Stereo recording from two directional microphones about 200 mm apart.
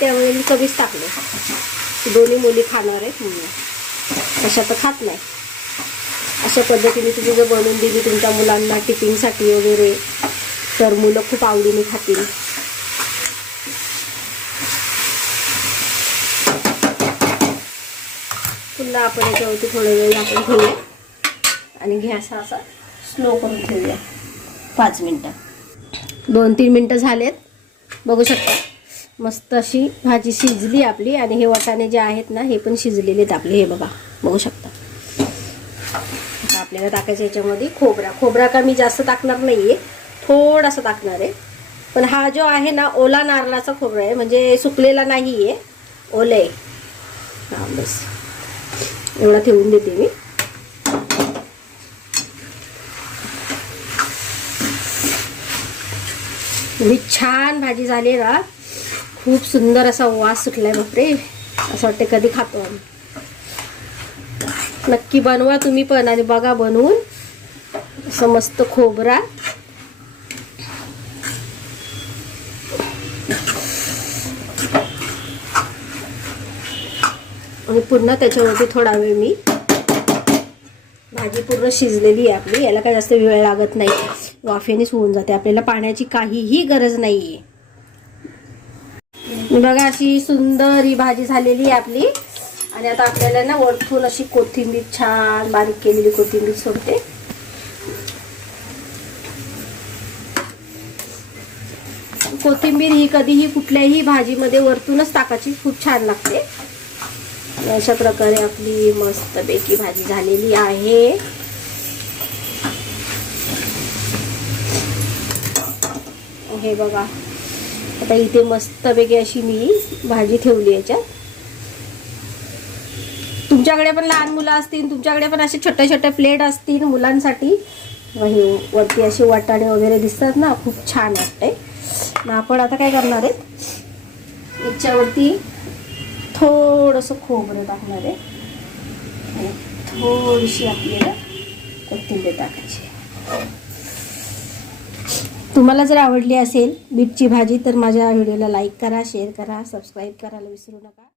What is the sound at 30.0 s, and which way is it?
A woman's voice, 50° left (ahead or behind).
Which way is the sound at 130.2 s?
45° left (ahead or behind).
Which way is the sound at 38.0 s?
15° left (ahead or behind).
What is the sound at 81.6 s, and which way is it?
A woman's voice, 30° left (ahead or behind).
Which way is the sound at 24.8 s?
25° left (ahead or behind).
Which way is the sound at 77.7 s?
40° left (ahead or behind).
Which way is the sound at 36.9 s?
35° left (ahead or behind).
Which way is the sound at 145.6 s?
45° left (ahead or behind).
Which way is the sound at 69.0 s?
45° left (ahead or behind).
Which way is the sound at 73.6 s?
50° left (ahead or behind).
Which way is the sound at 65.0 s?
50° left (ahead or behind).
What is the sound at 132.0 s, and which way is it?
A woman's voice, 35° left (ahead or behind).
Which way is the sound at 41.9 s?
35° left (ahead or behind).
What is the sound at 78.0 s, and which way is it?
A woman's voice, 40° left (ahead or behind).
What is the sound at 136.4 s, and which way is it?
Speech, 35° left (ahead or behind).